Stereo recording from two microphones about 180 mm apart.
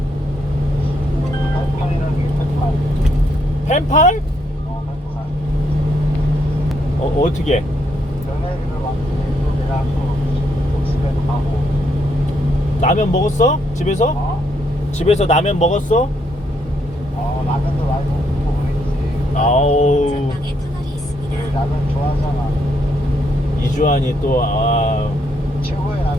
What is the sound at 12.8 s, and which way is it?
Speech, 40° left (ahead or behind).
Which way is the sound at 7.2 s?
40° left (ahead or behind).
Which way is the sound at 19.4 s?
40° left (ahead or behind).